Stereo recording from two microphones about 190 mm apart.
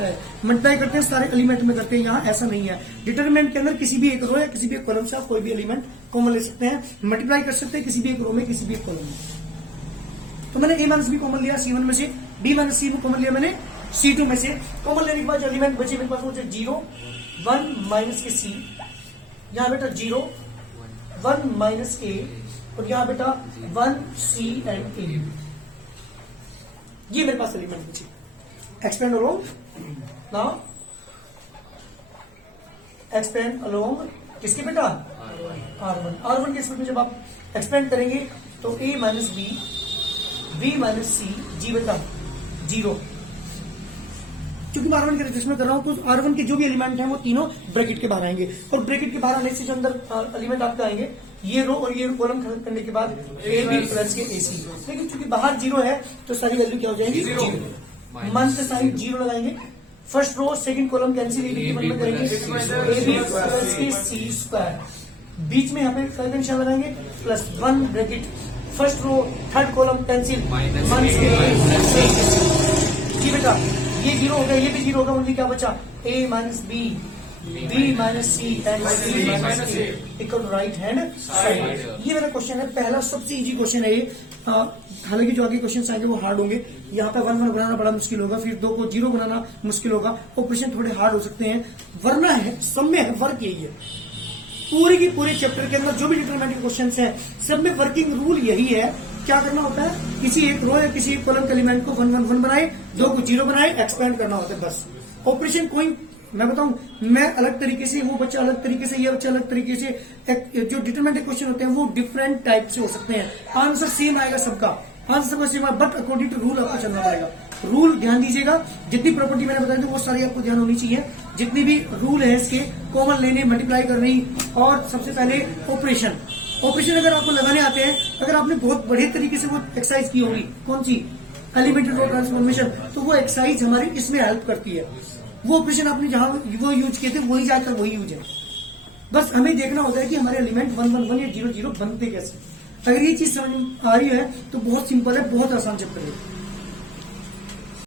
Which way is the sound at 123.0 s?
55° right (ahead or behind).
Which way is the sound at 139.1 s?
60° right (ahead or behind).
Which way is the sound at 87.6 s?
55° right (ahead or behind).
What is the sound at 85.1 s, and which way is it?
A woman's voice, 65° right (ahead or behind).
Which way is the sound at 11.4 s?
50° right (ahead or behind).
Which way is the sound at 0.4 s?
60° right (ahead or behind).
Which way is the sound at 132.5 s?
55° right (ahead or behind).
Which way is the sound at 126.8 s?
55° right (ahead or behind).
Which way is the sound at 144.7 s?
55° right (ahead or behind).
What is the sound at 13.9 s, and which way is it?
Speech, 65° right (ahead or behind).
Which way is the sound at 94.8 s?
40° right (ahead or behind).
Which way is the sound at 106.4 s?
55° right (ahead or behind).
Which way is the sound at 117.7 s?
60° right (ahead or behind).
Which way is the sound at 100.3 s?
60° right (ahead or behind).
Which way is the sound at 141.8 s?
65° right (ahead or behind).